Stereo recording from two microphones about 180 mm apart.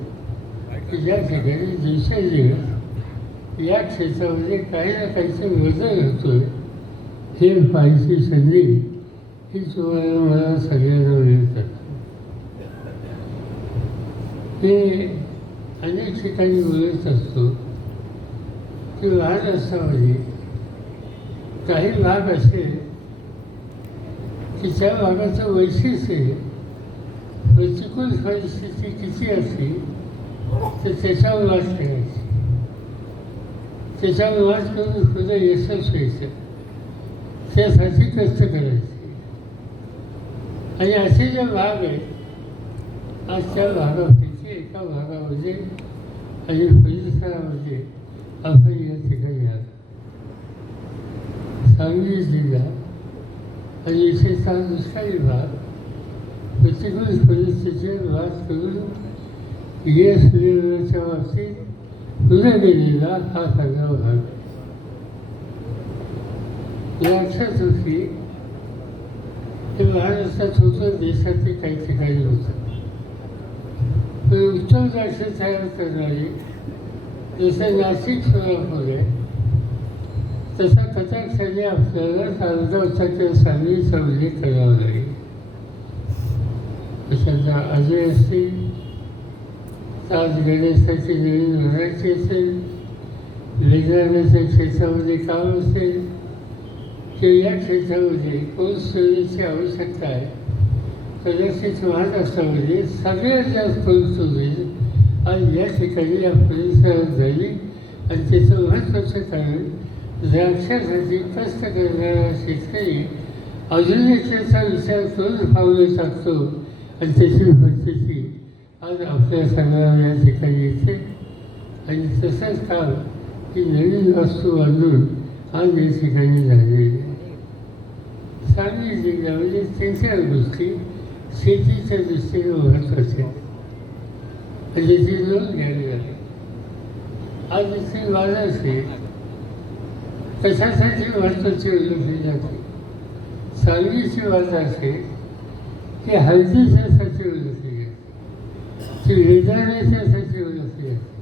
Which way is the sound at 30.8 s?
35° left (ahead or behind).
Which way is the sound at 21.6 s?
35° left (ahead or behind).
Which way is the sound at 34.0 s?
35° left (ahead or behind).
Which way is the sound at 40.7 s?
35° left (ahead or behind).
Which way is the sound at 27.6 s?
35° left (ahead or behind).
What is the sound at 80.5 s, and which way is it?
Speech, 35° left (ahead or behind).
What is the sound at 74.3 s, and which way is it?
Speech, 35° left (ahead or behind).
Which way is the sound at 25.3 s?
35° left (ahead or behind).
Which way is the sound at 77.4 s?
35° left (ahead or behind).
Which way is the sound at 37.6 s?
35° left (ahead or behind).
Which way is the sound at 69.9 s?
35° left (ahead or behind).